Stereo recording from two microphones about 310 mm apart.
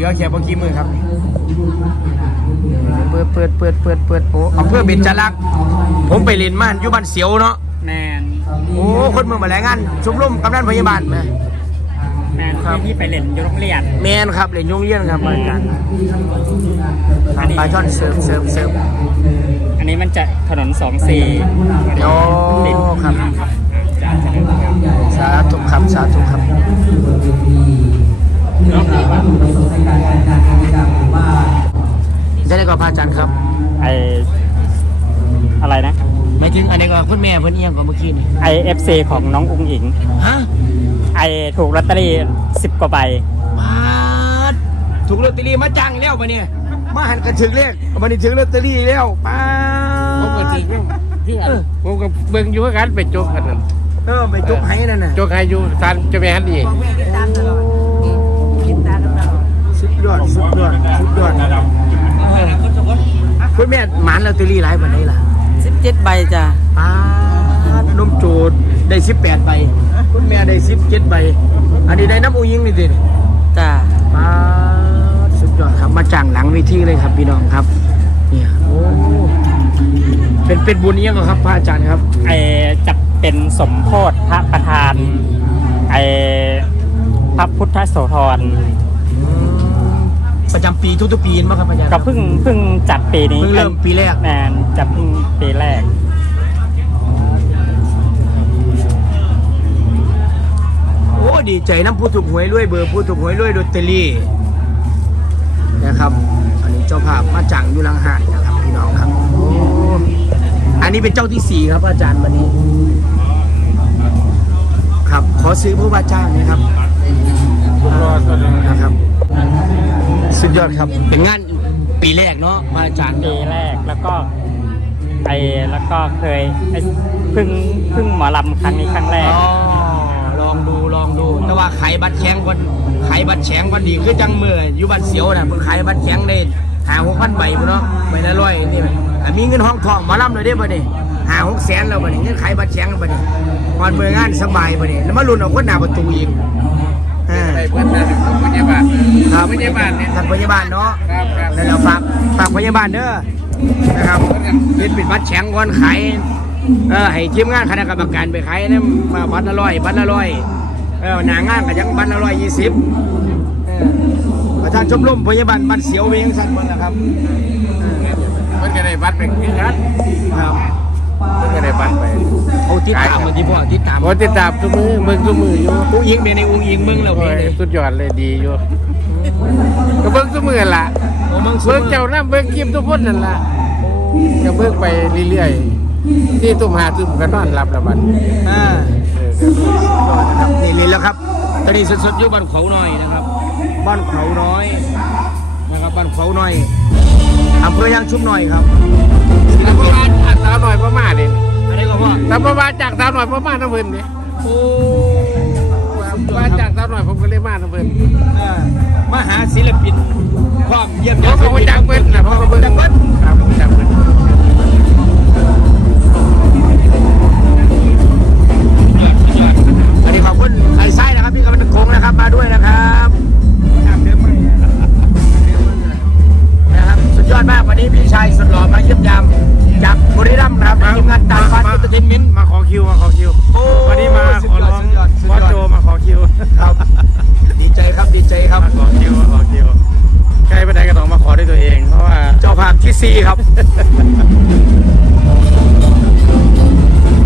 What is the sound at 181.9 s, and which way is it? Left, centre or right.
Speech, centre.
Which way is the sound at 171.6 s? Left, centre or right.
Centre.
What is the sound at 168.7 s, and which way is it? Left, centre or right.
A man's voice, centre.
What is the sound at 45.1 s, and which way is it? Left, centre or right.
A man's voice, centre.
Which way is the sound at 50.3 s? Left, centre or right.
Centre.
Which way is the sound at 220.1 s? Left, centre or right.
Centre.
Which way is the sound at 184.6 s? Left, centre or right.
Centre.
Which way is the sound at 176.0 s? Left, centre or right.
Centre.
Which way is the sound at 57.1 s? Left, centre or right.
Centre.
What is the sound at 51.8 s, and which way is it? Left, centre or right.
Speech, centre.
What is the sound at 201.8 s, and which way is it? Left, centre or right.
Music, centre.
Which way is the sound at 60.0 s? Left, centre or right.
Centre.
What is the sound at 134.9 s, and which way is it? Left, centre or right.
A man's voice, centre.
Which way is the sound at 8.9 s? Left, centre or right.
Centre.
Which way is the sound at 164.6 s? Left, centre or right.
Centre.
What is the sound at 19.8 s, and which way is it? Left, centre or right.
Speech, right.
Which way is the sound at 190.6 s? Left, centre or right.
Centre.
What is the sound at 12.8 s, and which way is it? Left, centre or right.
Speech, right.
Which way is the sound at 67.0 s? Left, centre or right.
Centre.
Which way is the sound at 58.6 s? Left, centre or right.
Centre.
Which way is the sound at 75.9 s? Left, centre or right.
Centre.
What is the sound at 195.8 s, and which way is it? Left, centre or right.
Speech, centre.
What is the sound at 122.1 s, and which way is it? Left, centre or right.
Speech, centre.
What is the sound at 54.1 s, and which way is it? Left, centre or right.
Speech, centre.